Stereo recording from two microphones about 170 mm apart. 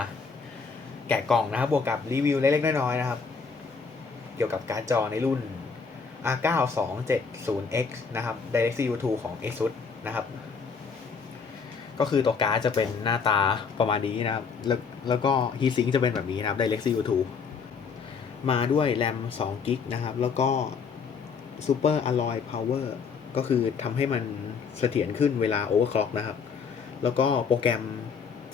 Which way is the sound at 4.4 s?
15° right (ahead or behind).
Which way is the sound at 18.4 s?
30° left (ahead or behind).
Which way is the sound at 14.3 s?
25° left (ahead or behind).